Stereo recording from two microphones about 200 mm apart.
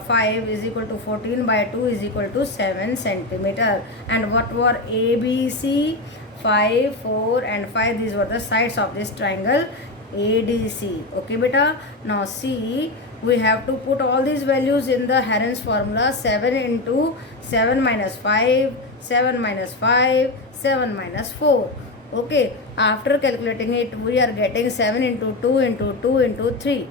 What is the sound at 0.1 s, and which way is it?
A woman's voice, 60° left (ahead or behind).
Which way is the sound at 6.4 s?
65° left (ahead or behind).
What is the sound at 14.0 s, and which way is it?
A woman's voice, 60° left (ahead or behind).